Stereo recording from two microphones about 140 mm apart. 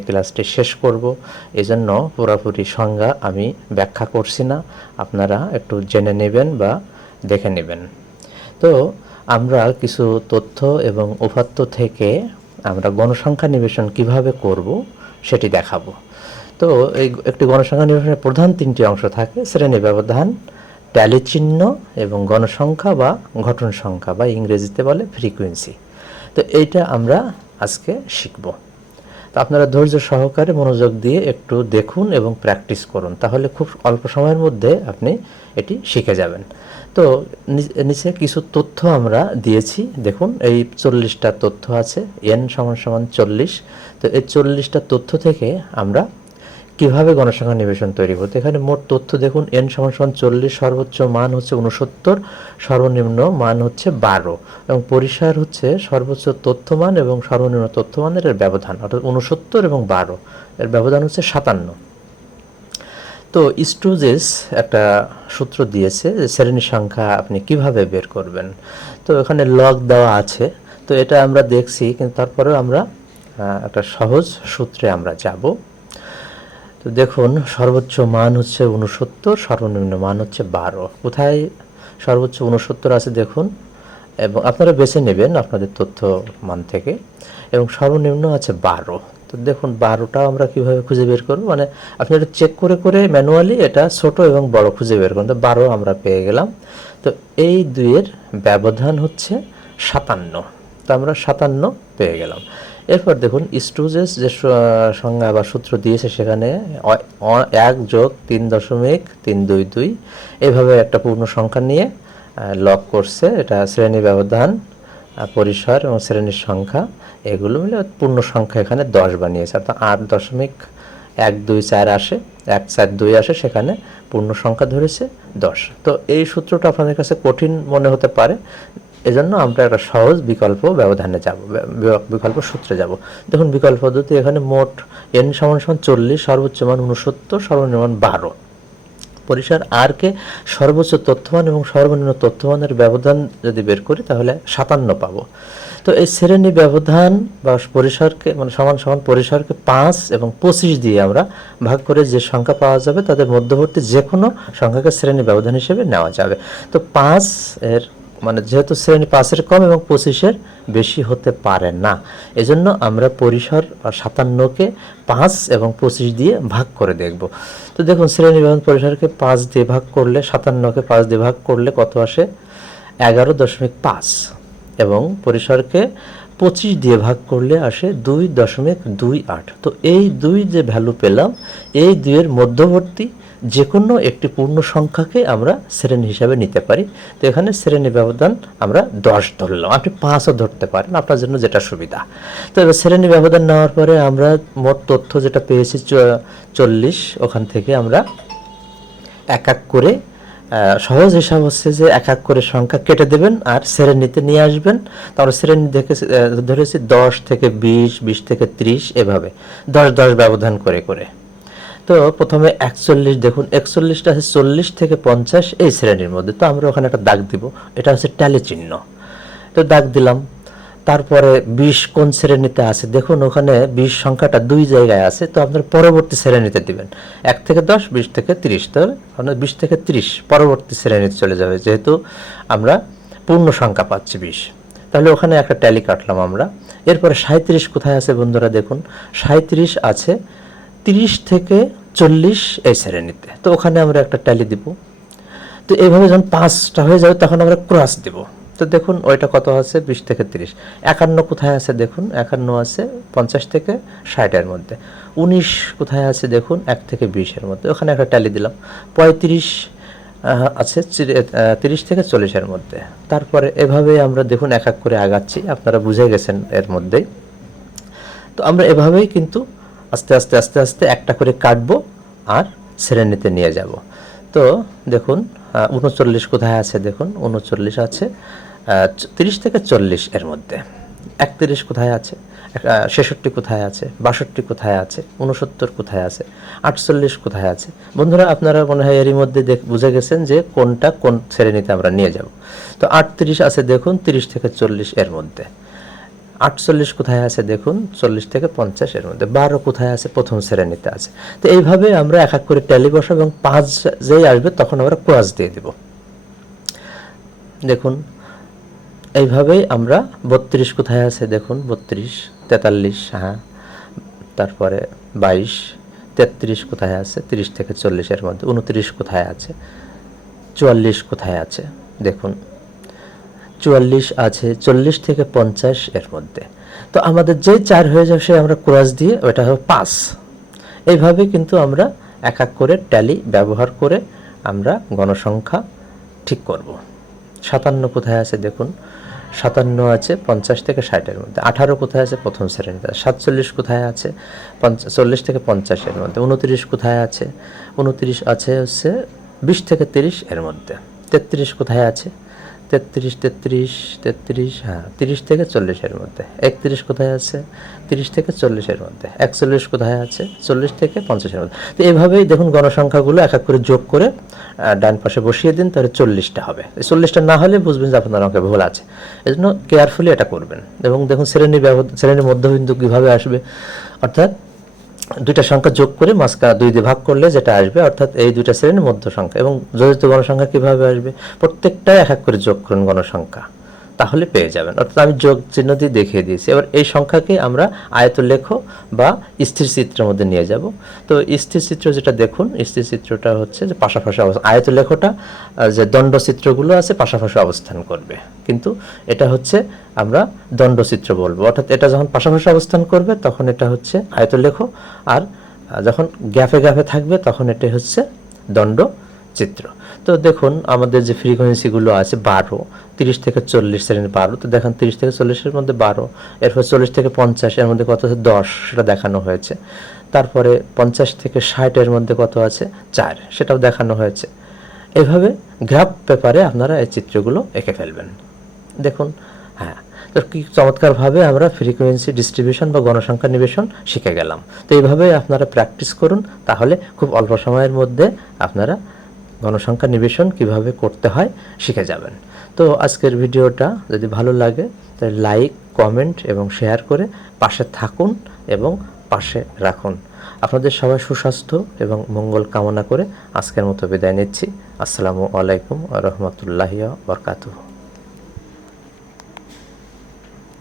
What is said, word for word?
ক্লাসটি শেষ করব, এজন্য পুরোপুরি সংজ্ঞা আমি ব্যাখ্যা করছি না, আপনারা একটু জেনে নেবেন বা দেখে নেবেন। তো আমরা কিছু তথ্য এবং উপাত্ত থেকে আমরা গণসংখ্যা নিবেশন কিভাবে করব সেটি দেখাবো। তো এই একটি গণসংখ্যা নিবেশনের প্রধান তিনটি অংশ থাকে: শ্রেণী ব্যবধান, ট্যালি চিহ্ন এবং গণসংখ্যা বা ঘটন সংখ্যা বা ইংরেজিতে বলে ফ্রিকোয়েন্সি। তো এইটা আমরা আজকে শিখব। তো আপনারা ধৈর্য সহকারে মনোযোগ দিয়ে একটু দেখুন এবং প্র্যাকটিস করুন, তাহলে খুব অল্প সময়ের মধ্যে আপনি এটি শিখে যাবেন। তো নিচে কিছু তথ্য আমরা দিয়েছি, দেখুন এই চল্লিশটা তথ্য আছে, এন সমান সমান চল্লিশ। তো এই চল্লিশটা তথ্য থেকে আমরা কিভাবে গণসংখ্যা নিবেশন তৈরি করতে, এখানে মোট তথ্য দেখুন এন সমান সমান চল্লিশ, সর্বোচ্চ মান হচ্ছে উনসত্তর, সর্বনিম্ন মান হচ্ছে বারো এবং পরিসর হচ্ছে সর্বোচ্চ তথ্যমান এবং সর্বনিম্ন তথ্যমানের এর ব্যবধান, অর্থাৎ উনসত্তর এবং বারো এর ব্যবধান হচ্ছে সাতান্ন। তো স্টোজেস একটা সূত্র দিয়েছে যে শ্রেণী সংখ্যা আপনি কিভাবে বের করবেন। তো এখানে লগ দেওয়া আছে, তো এটা আমরা দেখছি, কিন্তু তারপরেও আমরা একটা সহজ সূত্রে আমরা যাব। তো দেখুন সর্বোচ্চ মান হচ্ছে উনসত্তর, সর্বনিম্ন মান হচ্ছে বারো। কোথায় সর্বোচ্চ উনসত্তর আছে দেখুন, এবং আপনারা বেছে নেবেন আপনাদের তথ্য মান থেকে, এবং সর্বনিম্ন আছে বারো। তো দেখুন বারোটা আমরা কিভাবে খুঁজে বের করব, মানে আপনি এটা চেক করে করে ম্যানুয়ালি এটা ছোট এবং বড় খুঁজে বের করুন। তো বারো আমরা পেয়ে গেলাম। তো এই দুইয়ের ব্যবধান হচ্ছে সাতান্ন, তো আমরা সাতান্ন পেয়ে গেলাম। এরপর দেখুন স্টোজেস যে সংজ্ঞা বা সূত্র দিয়েছে, সেখানে এক যোগ তিন দশমিক তিন দুই দুই এইভাবে একটা পূর্ণ সংখ্যা নিয়ে লগ করছে। এটা শ্রেণী ব্যবধান, পরিসর এবং শ্রেণীর সংখ্যা এগুলো মিলে পূর্ণ সংখ্যা এখানে দশ বানিয়েছে, অর্থাৎ আট দশমিক এক দুই চার আসে, এক চার দুই আসে, সেখানে পূর্ণ সংখ্যা ধরেছে দশ। তো এই সূত্রটা আপনাদের কাছে কঠিন মনে হতে পারে, এজন্য আমরা একটা সহজ বিকল্প ব্যবধানে যাব, বিকল্প সূত্রে যাব। দেখুন বিকল্প পদ্ধতি, এখানে মোট এন সমান সমান চল্লিশ, সর্বোচ্চ মান উনসত্তর, সর্বনিম্ন মান বারো। পরিসর আর কে সর্বোচ্চ তথ্যমান এবং সর্বনিম্ন তথ্যমানের ব্যবধান যদি বের করি তাহলে সাতান্ন পাবো। তো এই শ্রেণী ব্যবধান বা পরিসরকে মানে সমান সমান পরিসরকে পাঁচ এবং পঁচিশ দিয়ে আমরা ভাগ করে যে সংখ্যা পাওয়া যাবে তাদের মধ্যবর্তী যে কোনো সংখ্যাকে শ্রেণী ব্যবধান হিসেবে নেওয়া যাবে। তো পাঁচ এর মানে যেহেতু শ্রেণী পাঁচের কম এবং পঁচিশের বেশি হতে পারে না, এজন্য আমরা পরিসর সাতান্নকে পাঁচ এবং পঁচিশ দিয়ে ভাগ করে দেখব। তো দেখুন শ্রেণী ব্যবধান পরিসরকে পাঁচ দিয়ে ভাগ করলে, সাতান্নকে পাঁচ দিয়ে ভাগ করলে কত আসে, এগারো দশমিক পাঁচ, এবং পরিসরকে পঁচিশ দিয়ে ভাগ করলে আসে দুই দশমিক দুই আট। তো এই দুই যে ভ্যালু পেলাম, এই দুইয়ের মধ্যবর্তী যে কোনো একটি পূর্ণ সংখ্যাকে আমরা শ্রেণী হিসাবে নিতে পারি। তো এখানে শ্রেণী ব্যবধান আমরা দশ ধরলাম, আপনি পাঁচও ধরতে পারেন, আপনার জন্য যেটা সুবিধা। তো এবার শ্রেণী ব্যবধান নেওয়ার পরে আমরা মোট তথ্য যেটা পেয়েছি চল্লিশ, ওখান থেকে আমরা এক এক করে সহজ হিসাব হচ্ছে যে এক এক করে সংখ্যা কেটে দেবেন আর শ্রেণীতে নিয়ে আসবেন। তারপরে শ্রেণী দেখে ধরেছি দশ থেকে বিশ, বিশ থেকে ত্রিশ, এভাবে দশ দশ ব্যবধান করে করে। তো প্রথমে একচল্লিশ, দেখুন একচল্লিশটা আছে চল্লিশ থেকে পঞ্চাশ এই শ্রেণীর মধ্যে, তো আমরা ওখানে একটা দাগ দিব, এটা হচ্ছে ট্যালি চিহ্ন, তো দাগ দিলাম। তারপরে বিশ কোন শ্রেণীতে আছে, দেখুন ওখানে বিশ সংখ্যাটা দুই জায়গায় আছে, তো আপনার পরবর্তী শ্রেণীতে দিবেন, এক থেকে দশ, বিশ থেকে ত্রিশ, তাহলে আপনার বিশ থেকে ত্রিশ পরবর্তী শ্রেণীতে চলে যাবে, যেহেতু আমরা পূর্ণ সংখ্যা পাচ্ছি বিশ, তাহলে ওখানে একটা ট্যালি কাটলাম আমরা। এরপরে সাঁইত্রিশ কোথায় আছে বন্ধুরা, দেখুন সাঁইত্রিশ আছে তিরিশ থেকে চল্লিশ এই শ্রেণীতে, তো ওখানে আমরা একটা ট্যালি দিব। তো এইভাবে যখন পাঁচটা হয়ে যাবে তখন আমরা ক্রস দেব। তো দেখুন ওইটা কত আছে, বিশ থেকে তিরিশ। একান্ন কোথায় আছে দেখুন, একান্ন আছে পঞ্চাশ থেকে ষাটের মধ্যে। উনিশ কোথায় আছে দেখুন, এক থেকে বিশের মধ্যে, ওখানে একটা ট্যালি দিলাম। পঁয়ত্রিশ আছে তিরিশ থেকে চল্লিশের মধ্যে। তারপরে এভাবে আমরা দেখুন এক এক করে আগাচ্ছি, আপনারা বুঝে গেছেন এর মধ্যেই। তো আমরা এভাবেই কিন্তু আস্তে আস্তে আস্তে আস্তে একটা করে কাটবো আর শ্রেণীতে নিয়ে যাব। তো দেখুন উনচল্লিশ কোথায় আছে দেখুন, উনচল্লিশ আছে তিরিশ থেকে চল্লিশ এর মধ্যে। একত্রিশ কোথায় আছে, ছেষট্টি কোথায় আছে, বাষট্টি কোথায় আছে, উনসত্তর কোথায় আছে, আটচল্লিশ কোথায় আছে। বন্ধুরা আপনারা মনে হয় এরই মধ্যে বুঝে গেছেন যে কোনটা কোন শ্রেণীতে আমরা নিয়ে যাব। তো আটত্রিশ আছে দেখুন তিরিশ থেকে চল্লিশ এর মধ্যে। আটচল্লিশ কোথায় আছে দেখুন, চল্লিশ থেকে পঞ্চাশ এর মধ্যে। বারো কোথায় আছে, প্রথম শ্রেণীতে আছে। তো এইভাবে আমরা এক এক করে ট্যালি বসাবো এবং পাঁচ যেই আসবে তখন আমরা ক্রস দিয়ে দেব। দেখুন এইভাবেই আমরা বত্রিশ কোথায় আছে দেখুন, বত্রিশ, তেতাল্লিশ, হ্যাঁ, তারপরে বাইশ, তেত্রিশ কোথায় আছে, তিরিশ থেকে চল্লিশের মধ্যে। উনত্রিশ কোথায় আছে, চুয়াল্লিশ কোথায় আছে দেখুন, চুয়াল্লিশ আছে চল্লিশ থেকে পঞ্চাশ এর মধ্যে। তো আমাদের যে চার হয়ে যাবে সে আমরা ক্রস দিয়ে ওটা হবে পাঁচ। এইভাবে কিন্তু আমরা এক এক করে ট্যালি ব্যবহার করে আমরা গণসংখ্যা ঠিক করব। সাতান্ন কোথায় আছে দেখুন, সাতান্ন আছে পঞ্চাশ থেকে ষাটের মধ্যে। আঠারো কোথায় আছে, প্রথম শ্রেণীতে। সাতচল্লিশ কোথায় আছে, চল্লিশ থেকে পঞ্চাশের মধ্যে। উনত্রিশ কোথায় আছে, উনত্রিশ আছে হচ্ছে বিশ থেকে তিরিশ এর মধ্যে। তেত্রিশ কোথায় আছে, তেত্রিশ তেত্রিশ তেত্রিশ হ্যাঁ তিরিশ থেকে চল্লিশের মধ্যে। একত্রিশ কোথায় আছে, তিরিশ থেকে চল্লিশের মধ্যে। একচল্লিশ কোথায় আছে, চল্লিশ থেকে পঞ্চাশের মধ্যে। তো এইভাবেই দেখুন গণসংখ্যাগুলো এক এক করে যোগ করে ডান পাশে বসিয়ে দিন, তাহলে চল্লিশটা হবে। চল্লিশটা না হলে বুঝবেন যে আপনার অঙ্কে ভুল আছে, এই জন্য কেয়ারফুলি এটা করবেন। এবং দেখুন শ্রেণী শ্রেণীর মধ্যবিন্দু কীভাবে আসবে, অর্থাৎ দুইটা সংখ্যা যোগ করে মাঝখানে দুই দিয়ে ভাগ করলে যেটা আসবে, অর্থাৎ এই দুইটা শ্রেণীর মধ্য সংখ্যা। এবং যোজিত গণসংখ্যা কীভাবে আসবে, প্রত্যেকটাই এক এক করে যোগ করুন গণসংখ্যা, তাহলে পেয়ে যাবেন। অর্থাৎ আমি যোগ চিহ্ন দিয়ে দেখিয়ে দিয়েছি। এবার এই সংখ্যাকে আমরা আয়তলেখ বা স্থির চিত্রের মধ্যে নিয়ে যাব। তো স্থির চিত্র যেটা দেখুন, স্থির চিত্রটা হচ্ছে যে পাশাপাশি অবস্থান, আয়তলেখটা যে দণ্ডচিত্রগুলো আছে পাশাপাশি অবস্থান করবে, কিন্তু এটা হচ্ছে আমরা দণ্ডচিত্র বলবো। অর্থাৎ এটা যখন পাশাপাশি অবস্থান করবে তখন এটা হচ্ছে আয়তলেখ, আর যখন গ্যাপে গ্যাপে থাকবে তখন এটা হচ্ছে দণ্ড চিত্র। তো দেখুন আমাদের যে ফ্রিকোয়েন্সিগুলো আছে বারো, তিরিশ থেকে চল্লিশ শ্রেণীর বারো। তো দেখেন তিরিশ থেকে চল্লিশের মধ্যে বারো, এরপর চল্লিশ থেকে পঞ্চাশ এর মধ্যে কত আছে, দশ, সেটা দেখানো হয়েছে। তারপরে পঞ্চাশ থেকে ষাটের মধ্যে কত আছে, চার, সেটাও দেখানো হয়েছে। এভাবে গ্রাফ পেপারে আপনারা এই চিত্রগুলো এঁকে ফেলবেন। দেখুন হ্যাঁ, তো কি চমৎকারভাবে আমরা ফ্রিকোয়েন্সি ডিস্ট্রিবিউশন বা গণসংখ্যা নিবেশন শিখে গেলাম। তো এইভাবে আপনারা প্র্যাকটিস করুন, তাহলে খুব অল্প সময়ের মধ্যে আপনারা গণসংখ্যা নিবেশন কিভাবে করতে হয় শিখে যাবেন। তো আজকের ভিডিওটা যদি ভালো লাগে তাহলে লাইক, কমেন্ট এবং শেয়ার করে পাশে থাকুন এবং পাশে রাখুন। আপনাদের সবাই সুস্বাস্থ্য এবং মঙ্গল কামনা করে আজকের মতো বিদায় নিচ্ছি। আসসালামু আলাইকুম ওয়া রাহমাতুল্লাহি ওয়া বারাকাতুহু।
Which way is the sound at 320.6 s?
15° right (ahead or behind).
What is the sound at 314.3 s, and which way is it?
Speech, 10° right (ahead or behind).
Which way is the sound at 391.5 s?
10° right (ahead or behind).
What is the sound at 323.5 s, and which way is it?
Speech, 15° right (ahead or behind).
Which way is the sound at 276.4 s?
15° right (ahead or behind).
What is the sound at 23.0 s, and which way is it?
Speech, 20° right (ahead or behind).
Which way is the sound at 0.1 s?
30° right (ahead or behind).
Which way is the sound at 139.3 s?
15° right (ahead or behind).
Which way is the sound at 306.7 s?
15° right (ahead or behind).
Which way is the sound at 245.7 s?
15° right (ahead or behind).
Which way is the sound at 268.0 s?
20° right (ahead or behind).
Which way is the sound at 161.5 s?
15° right (ahead or behind).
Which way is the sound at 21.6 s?
15° right (ahead or behind).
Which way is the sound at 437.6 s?
15° right (ahead or behind).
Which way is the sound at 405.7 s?
20° right (ahead or behind).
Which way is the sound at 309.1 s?
15° right (ahead or behind).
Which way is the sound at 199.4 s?
25° right (ahead or behind).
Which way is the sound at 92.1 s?
20° right (ahead or behind).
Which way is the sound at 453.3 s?
10° right (ahead or behind).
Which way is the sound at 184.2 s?
20° right (ahead or behind).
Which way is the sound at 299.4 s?
20° right (ahead or behind).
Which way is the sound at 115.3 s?
25° right (ahead or behind).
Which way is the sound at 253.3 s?
15° right (ahead or behind).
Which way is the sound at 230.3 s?
15° right (ahead or behind).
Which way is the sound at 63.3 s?
20° right (ahead or behind).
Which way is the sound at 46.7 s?
20° right (ahead or behind).